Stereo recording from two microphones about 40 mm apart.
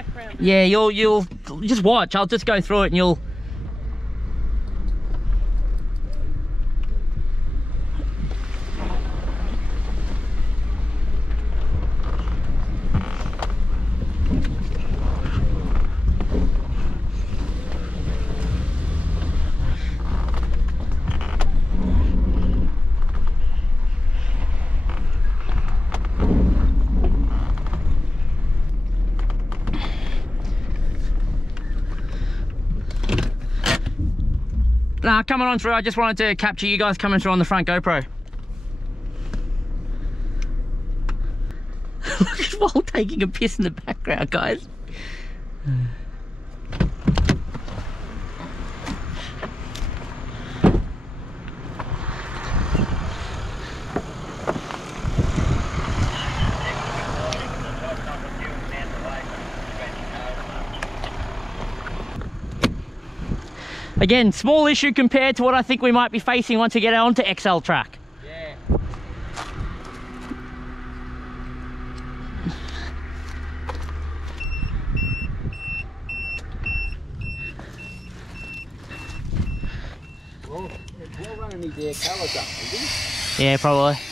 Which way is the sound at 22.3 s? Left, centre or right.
Right.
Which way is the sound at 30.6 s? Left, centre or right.
Right.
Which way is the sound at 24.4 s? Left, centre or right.
Right.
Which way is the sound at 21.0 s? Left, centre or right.
Centre.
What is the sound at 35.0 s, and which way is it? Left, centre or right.
Speech, centre.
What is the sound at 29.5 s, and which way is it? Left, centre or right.
Creak, centre.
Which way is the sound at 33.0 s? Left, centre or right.
Centre.